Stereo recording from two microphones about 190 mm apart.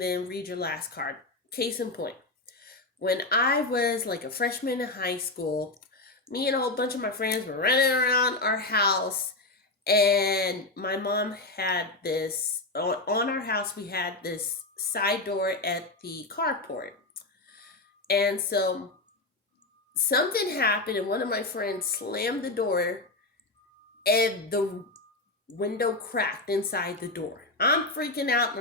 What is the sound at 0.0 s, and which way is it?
Speech, 55° left (ahead or behind).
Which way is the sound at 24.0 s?
55° left (ahead or behind).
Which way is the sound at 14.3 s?
55° left (ahead or behind).